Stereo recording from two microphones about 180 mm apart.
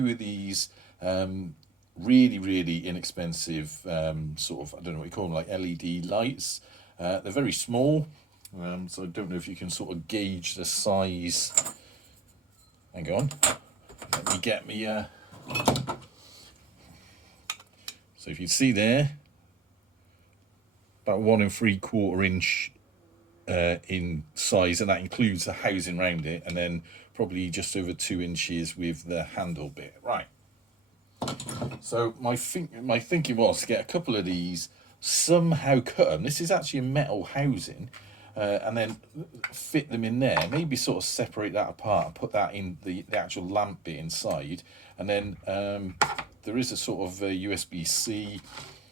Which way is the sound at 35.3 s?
45° right (ahead or behind).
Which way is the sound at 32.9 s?
50° right (ahead or behind).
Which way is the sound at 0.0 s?
45° right (ahead or behind).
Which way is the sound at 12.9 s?
50° right (ahead or behind).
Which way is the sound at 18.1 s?
50° right (ahead or behind).